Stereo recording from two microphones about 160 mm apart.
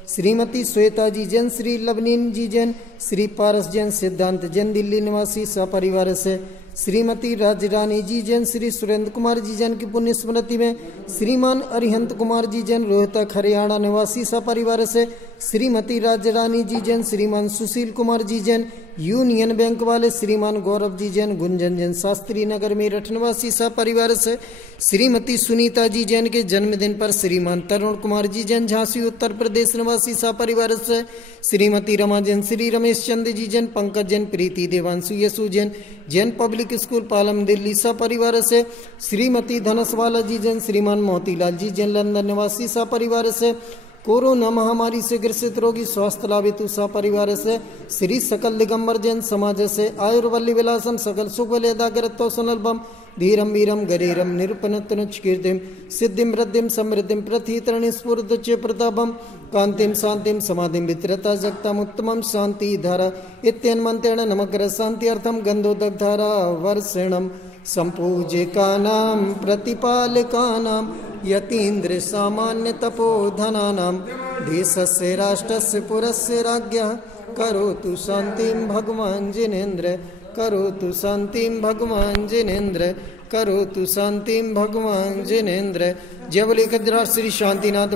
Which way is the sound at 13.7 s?
50° left (ahead or behind).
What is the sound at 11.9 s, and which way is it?
Speech, 55° left (ahead or behind).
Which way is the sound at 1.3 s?
50° left (ahead or behind).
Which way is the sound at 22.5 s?
50° left (ahead or behind).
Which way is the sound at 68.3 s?
40° left (ahead or behind).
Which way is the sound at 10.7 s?
10° left (ahead or behind).